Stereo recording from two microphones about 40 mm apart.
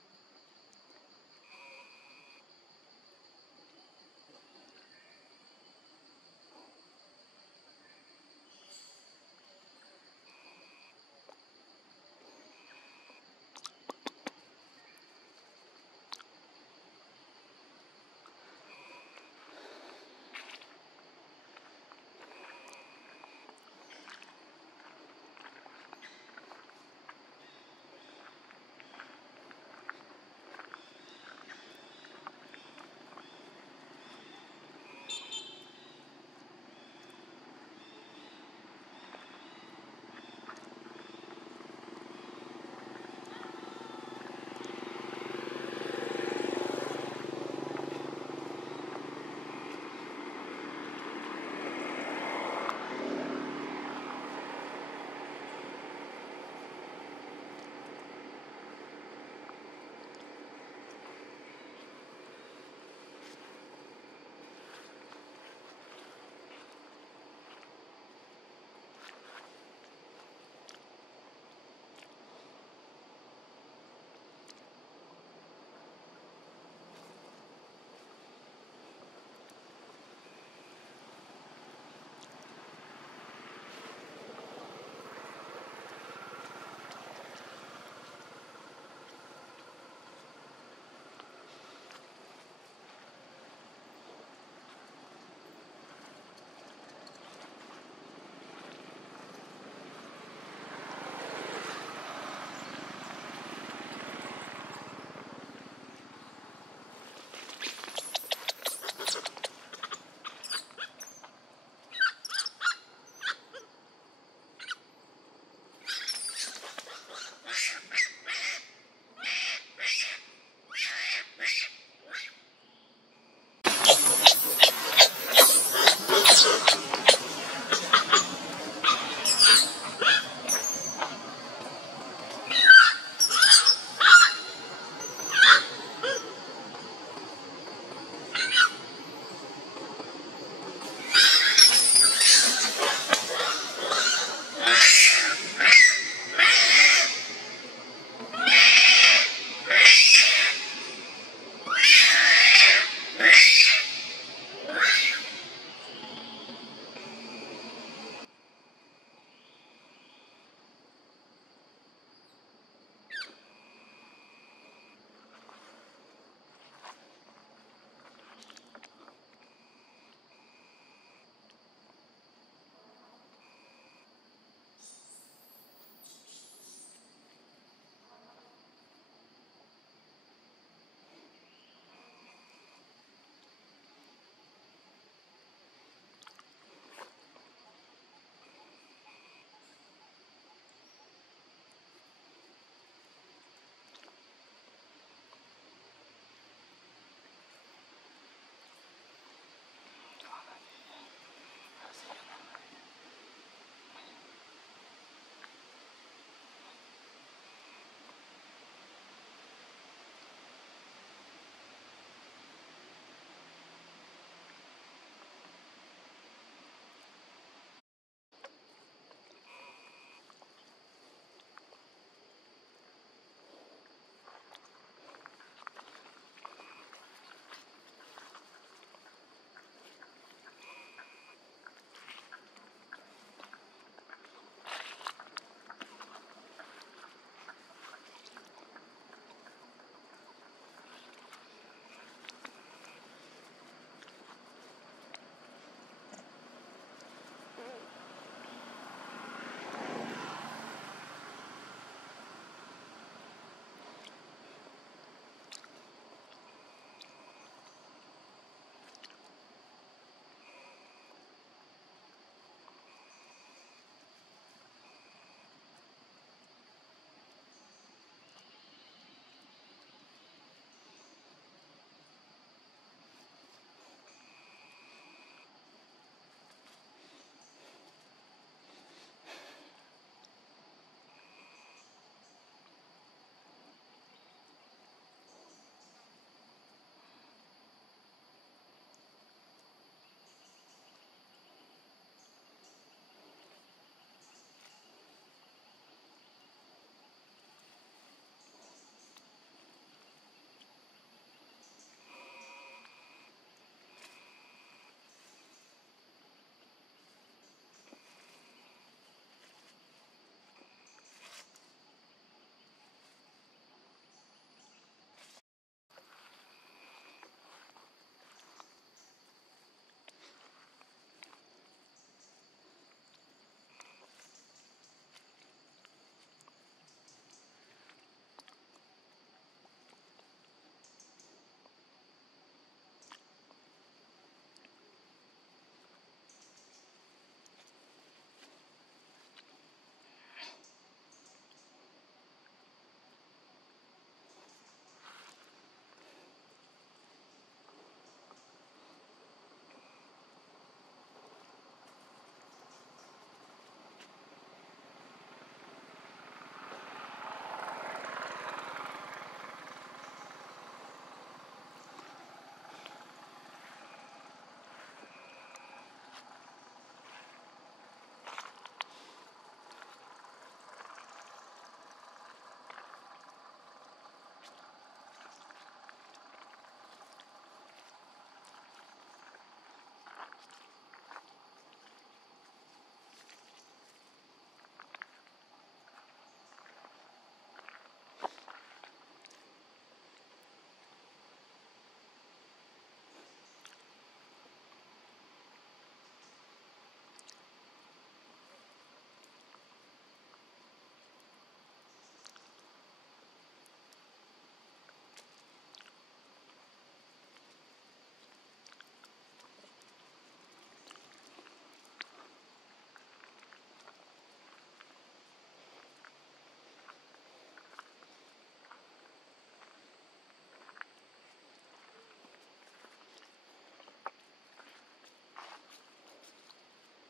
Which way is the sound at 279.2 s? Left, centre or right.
Centre.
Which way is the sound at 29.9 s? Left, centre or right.
Centre.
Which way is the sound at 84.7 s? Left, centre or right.
Right.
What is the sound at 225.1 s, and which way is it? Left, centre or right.
Walk, centre.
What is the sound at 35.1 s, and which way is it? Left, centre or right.
Vehicle, centre.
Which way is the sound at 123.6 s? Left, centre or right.
Right.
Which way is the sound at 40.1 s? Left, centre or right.
Centre.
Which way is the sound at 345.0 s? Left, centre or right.
Right.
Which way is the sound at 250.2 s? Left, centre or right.
Right.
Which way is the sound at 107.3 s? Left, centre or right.
Right.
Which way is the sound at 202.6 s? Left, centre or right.
Centre.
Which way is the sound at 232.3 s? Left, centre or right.
Left.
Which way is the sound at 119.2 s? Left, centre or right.
Centre.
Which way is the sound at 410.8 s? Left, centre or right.
Centre.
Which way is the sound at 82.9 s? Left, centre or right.
Left.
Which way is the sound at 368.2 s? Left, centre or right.
Centre.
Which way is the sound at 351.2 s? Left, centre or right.
Centre.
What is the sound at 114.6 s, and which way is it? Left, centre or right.
Bird, centre.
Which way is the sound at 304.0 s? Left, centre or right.
Centre.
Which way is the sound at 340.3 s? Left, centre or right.
Centre.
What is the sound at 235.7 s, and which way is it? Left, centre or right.
Run, left.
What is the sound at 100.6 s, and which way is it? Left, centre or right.
Vehicle, right.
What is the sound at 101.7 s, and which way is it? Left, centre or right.
Vehicle, right.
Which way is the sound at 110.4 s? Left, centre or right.
Left.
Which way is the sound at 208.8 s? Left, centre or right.
Centre.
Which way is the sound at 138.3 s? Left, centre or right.
Centre.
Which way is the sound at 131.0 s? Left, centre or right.
Right.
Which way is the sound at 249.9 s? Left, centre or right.
Centre.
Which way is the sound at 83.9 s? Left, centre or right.
Centre.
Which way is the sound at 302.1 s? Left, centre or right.
Centre.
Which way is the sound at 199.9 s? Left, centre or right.
Centre.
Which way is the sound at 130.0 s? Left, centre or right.
Left.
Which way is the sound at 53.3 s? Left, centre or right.
Right.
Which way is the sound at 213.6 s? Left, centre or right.
Centre.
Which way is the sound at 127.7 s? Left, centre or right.
Left.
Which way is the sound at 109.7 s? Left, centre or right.
Left.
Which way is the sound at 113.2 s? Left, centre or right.
Centre.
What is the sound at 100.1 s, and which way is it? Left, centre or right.
Vehicle, centre.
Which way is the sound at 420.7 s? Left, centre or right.
Centre.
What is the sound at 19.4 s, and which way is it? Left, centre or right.
Vehicle, centre.